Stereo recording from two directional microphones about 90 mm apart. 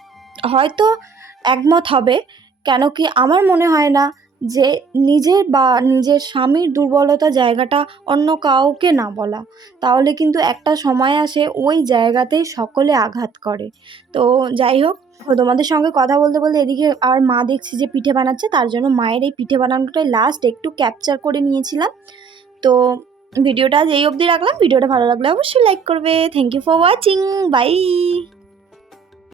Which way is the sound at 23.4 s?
65° right (ahead or behind).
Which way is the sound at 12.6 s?
50° right (ahead or behind).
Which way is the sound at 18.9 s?
70° right (ahead or behind).